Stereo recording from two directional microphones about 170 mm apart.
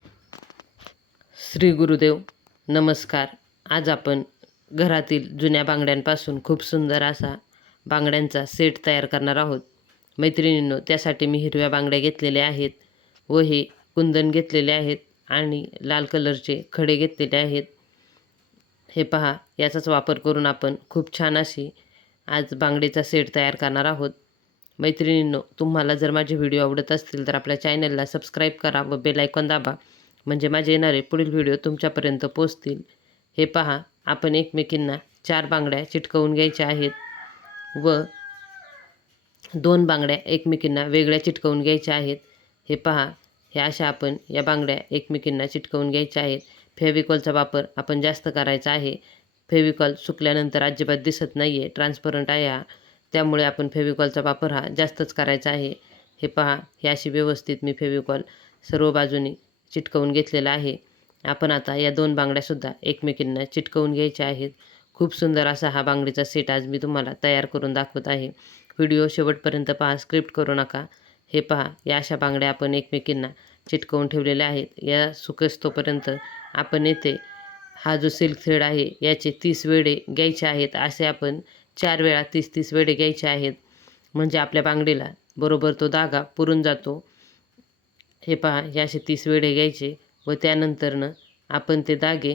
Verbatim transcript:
श्री गुरुदेव नमस्कार. आज आपण घरातील जुन्या बांगड्यांपासून खूप सुंदर असा बांगड्यांचा सेट तयार करणार आहोत. मैत्रिणींनो, त्यासाठी मी हिरव्या बांगड्या घेतलेल्या आहेत व हे कुंदन घेतलेले आहेत आणि लाल कलरचे खडे घेतलेले आहेत. हे पहा, याचाच वापर करून आपण खूप छान अशी आज बांगडीचा सेट तयार करणार आहोत. मैत्रिणींनो, तुम्हाला जर माझे व्हिडिओ आवडत असतील तर आपल्या चॅनलला सबस्क्राईब करा व बेल आयकॉन दाबा, म्हणजे माझे येणारे पुढील व्हिडिओ तुमच्यापर्यंत पोहोचतील. हे पहा, आपण एकमेकींना चार बांगड्या चिटकवून घ्यायच्या आहेत व दोन बांगड्या एकमेकींना वेगळ्या चिटकवून घ्यायच्या आहेत. हे पहा, ह्या अशा आपण या बांगड्या एकमेकींना चिटकवून घ्यायच्या आहेत. फेविकॉलचा वापर आपण जास्त करायचा आहे. फेविकॉल सुकल्यानंतर अजिबात दिसत नाही आहे, ट्रान्सपरंट आहे हा, त्यामुळे आपण फेविकॉलचा वापर हा जास्तच करायचा आहे. हे पहा, ही अशी व्यवस्थित मी फेविकॉल सर्व बाजूनी चिटकवून घेतलेला आहे. आपण आता या दोन बांगड्यासुद्धा एकमेकींना चिटकवून घ्यायच्या आहेत. खूप सुंदर असा हा बांगडीचा सेट आज मी तुम्हाला तयार करून दाखवत आहे. व्हिडिओ शेवटपर्यंत पहा, स्क्रिप्ट करू नका. हे पहा, या अशा बांगड्या आपण एकमेकींना चिटकवून ठेवलेल्या आहेत. या सुकस्तोपर्यंत आपण येथे हा जो सिल्क थ्रेड आहे याचे तीस वेढे घ्यायचे आहेत. असे आपण चार वेळा तीस तीस वेढे घ्यायचे आहेत, म्हणजे आपल्या बांगडीला बरोबर तो धागा पुरून जातो. हे पहा, हे असे तीस वेढे घ्यायचे व त्यानंतरनं आपण ते धागे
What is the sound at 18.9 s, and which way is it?
Speech, 30° left (ahead or behind).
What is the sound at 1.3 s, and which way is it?
Speech, 30° left (ahead or behind).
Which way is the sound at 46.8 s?
25° left (ahead or behind).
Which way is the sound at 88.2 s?
25° left (ahead or behind).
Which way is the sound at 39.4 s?
25° left (ahead or behind).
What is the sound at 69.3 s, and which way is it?
Speech, 30° left (ahead or behind).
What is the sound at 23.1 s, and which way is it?
Speech, 30° left (ahead or behind).